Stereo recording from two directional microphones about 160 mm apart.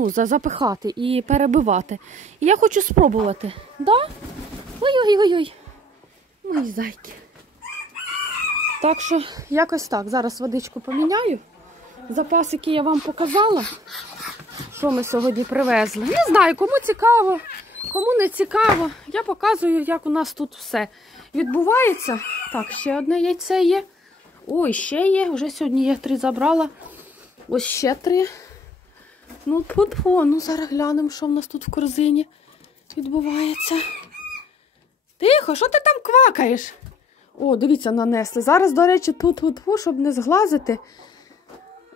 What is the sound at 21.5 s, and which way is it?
Speech, 15° left (ahead or behind).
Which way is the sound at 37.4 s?
30° left (ahead or behind).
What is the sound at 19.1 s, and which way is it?
Speech, 5° left (ahead or behind).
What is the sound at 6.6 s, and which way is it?
Speech, 60° right (ahead or behind).